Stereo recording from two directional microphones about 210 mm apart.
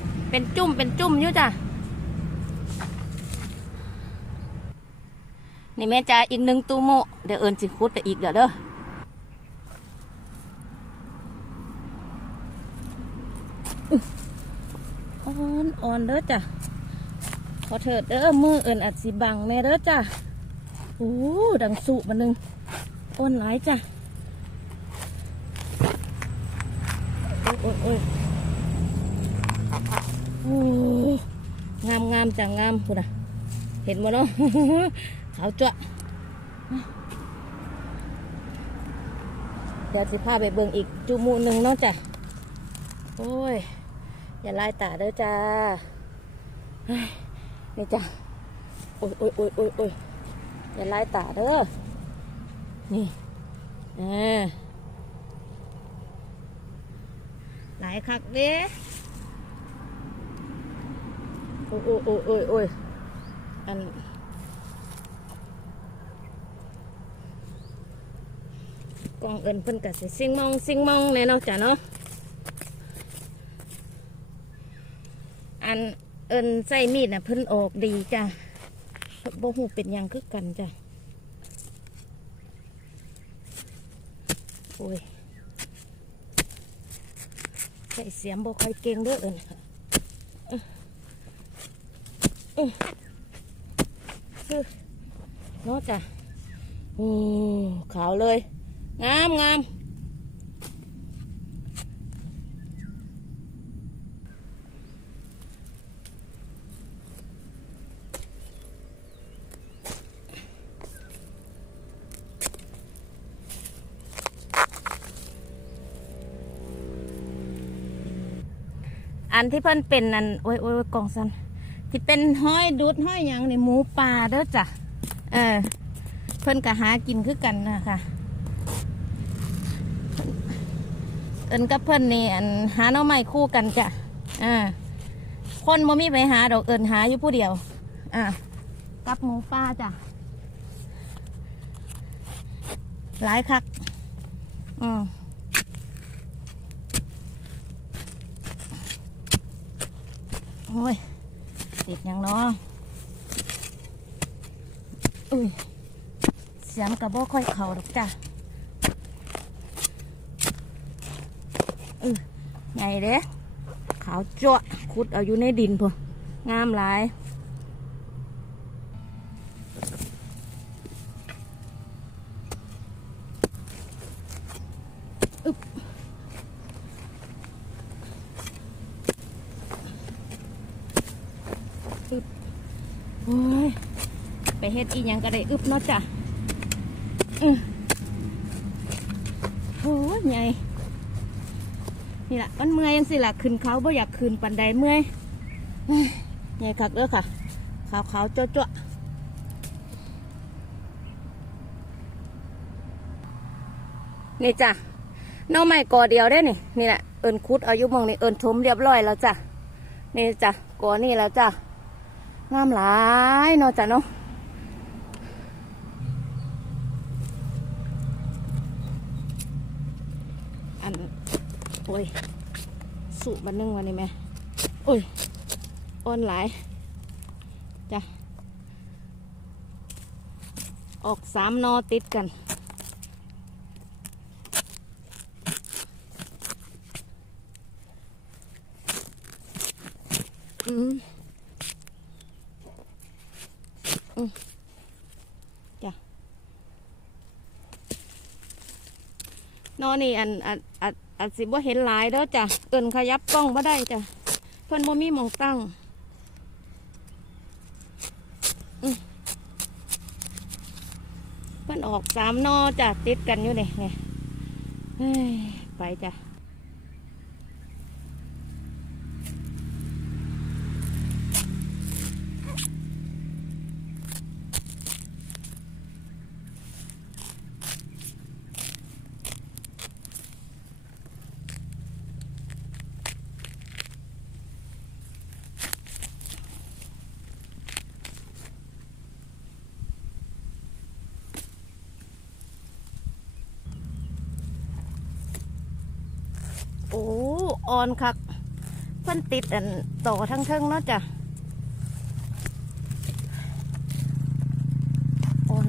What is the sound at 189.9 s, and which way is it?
Speech, 30° left (ahead or behind).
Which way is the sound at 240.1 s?
10° right (ahead or behind).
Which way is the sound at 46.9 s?
10° right (ahead or behind).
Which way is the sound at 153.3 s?
55° left (ahead or behind).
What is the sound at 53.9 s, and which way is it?
Speech, 30° left (ahead or behind).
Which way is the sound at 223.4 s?
30° left (ahead or behind).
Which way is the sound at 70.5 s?
35° left (ahead or behind).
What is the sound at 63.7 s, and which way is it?
Speech, 25° left (ahead or behind).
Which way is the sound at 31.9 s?
30° right (ahead or behind).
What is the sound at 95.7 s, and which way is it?
Speech, 35° left (ahead or behind).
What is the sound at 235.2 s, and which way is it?
Scissors, 5° right (ahead or behind).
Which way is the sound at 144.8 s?
15° left (ahead or behind).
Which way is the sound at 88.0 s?
35° left (ahead or behind).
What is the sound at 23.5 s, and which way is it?
Speech, 30° right (ahead or behind).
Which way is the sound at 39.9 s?
20° right (ahead or behind).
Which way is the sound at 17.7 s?
30° right (ahead or behind).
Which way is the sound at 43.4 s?
20° right (ahead or behind).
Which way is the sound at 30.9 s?
30° right (ahead or behind).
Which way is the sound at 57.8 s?
40° left (ahead or behind).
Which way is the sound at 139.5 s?
25° left (ahead or behind).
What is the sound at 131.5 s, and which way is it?
Speech, 25° left (ahead or behind).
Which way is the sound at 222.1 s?
20° right (ahead or behind).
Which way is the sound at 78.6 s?
Centre (ahead or behind).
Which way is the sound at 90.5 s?
25° left (ahead or behind).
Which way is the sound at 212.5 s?
15° right (ahead or behind).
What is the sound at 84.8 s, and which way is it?
Speech, 35° left (ahead or behind).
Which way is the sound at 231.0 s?
30° left (ahead or behind).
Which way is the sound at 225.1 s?
20° right (ahead or behind).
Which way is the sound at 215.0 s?
Centre (ahead or behind).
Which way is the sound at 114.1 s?
10° right (ahead or behind).